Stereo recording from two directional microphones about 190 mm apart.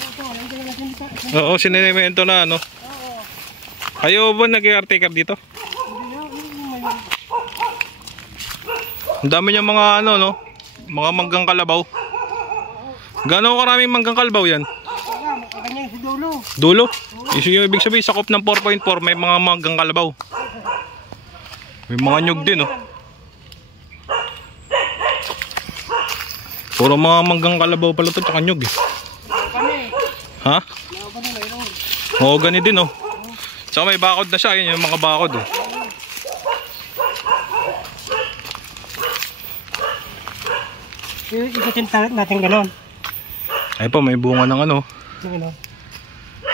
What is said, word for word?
Oo, sinimento na ano. Ayaw ba nag-caretaker dito? Ang dami niya mga ano no, mga manggang kalabaw. Gano'n karaming manggang kalabaw yan? Ganyan sa dulo. Dulo? Yung ibig sabihin sakop ng four point four may mga manggang kalabaw. May mga nyug din oh. Puro mga manggang kalabaw pala ito, tsaka nyug eh. Ha? Oo, gani din oh. Tsaka may bakod na siya, yun yung mga bakod oh. Ikutin natin gano'n. Ay po, may bunga ng ano. Ng ano?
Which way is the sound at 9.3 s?
15° left (ahead or behind).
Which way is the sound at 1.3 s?
15° left (ahead or behind).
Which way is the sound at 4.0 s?
25° left (ahead or behind).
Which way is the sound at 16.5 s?
30° left (ahead or behind).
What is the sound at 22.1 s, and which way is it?
Speech, 10° left (ahead or behind).